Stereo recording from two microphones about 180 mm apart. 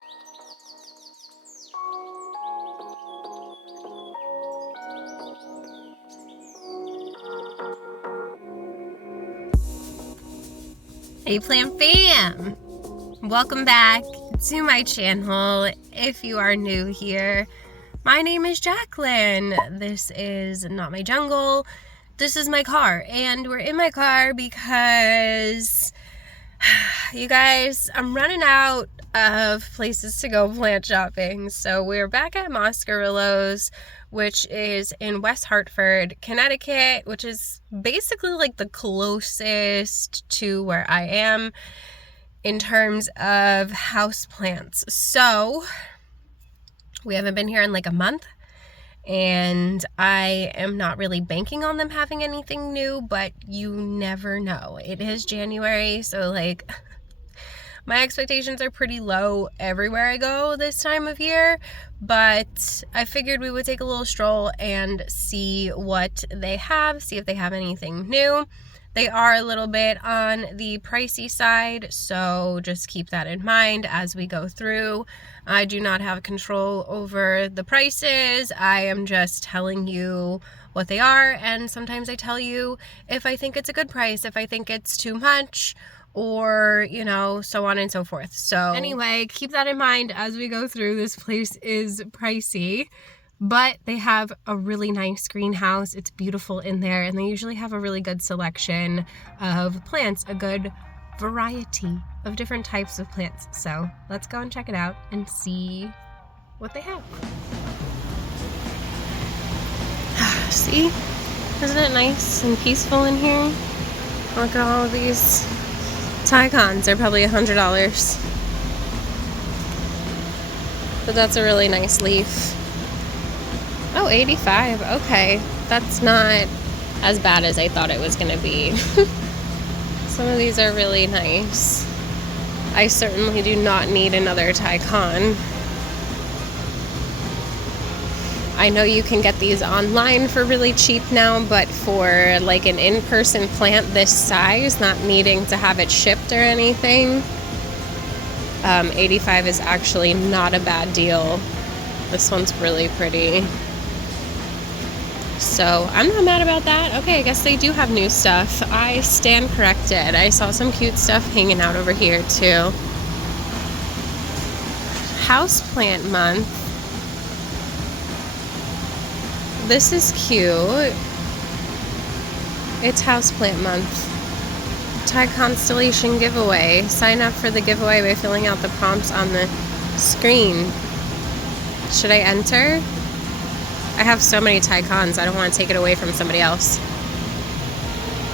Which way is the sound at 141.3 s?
15° left (ahead or behind).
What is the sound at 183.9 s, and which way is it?
Speech, 10° left (ahead or behind).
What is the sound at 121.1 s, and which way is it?
Speech, 20° left (ahead or behind).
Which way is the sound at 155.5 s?
25° left (ahead or behind).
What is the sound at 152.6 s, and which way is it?
Speech, 20° left (ahead or behind).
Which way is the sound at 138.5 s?
20° left (ahead or behind).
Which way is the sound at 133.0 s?
15° left (ahead or behind).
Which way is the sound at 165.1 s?
20° left (ahead or behind).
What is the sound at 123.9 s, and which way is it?
Speech, 15° left (ahead or behind).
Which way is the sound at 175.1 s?
20° left (ahead or behind).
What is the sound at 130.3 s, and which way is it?
Speech, 25° left (ahead or behind).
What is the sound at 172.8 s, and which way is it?
Speech, 20° left (ahead or behind).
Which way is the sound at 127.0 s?
30° left (ahead or behind).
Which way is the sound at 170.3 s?
20° left (ahead or behind).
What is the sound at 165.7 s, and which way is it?
Speech, 20° left (ahead or behind).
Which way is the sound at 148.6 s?
10° left (ahead or behind).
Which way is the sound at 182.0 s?
20° left (ahead or behind).